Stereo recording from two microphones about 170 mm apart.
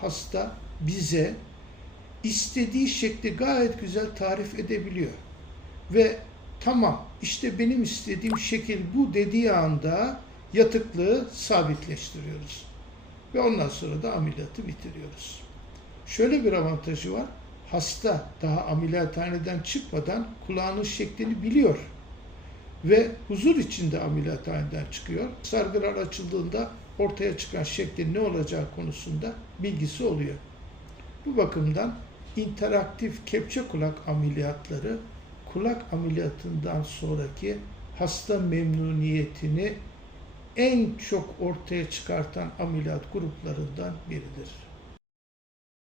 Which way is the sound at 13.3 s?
65° left (ahead or behind).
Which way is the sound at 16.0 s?
65° left (ahead or behind).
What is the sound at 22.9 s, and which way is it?
Speech, 65° left (ahead or behind).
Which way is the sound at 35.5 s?
50° left (ahead or behind).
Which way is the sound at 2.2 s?
65° left (ahead or behind).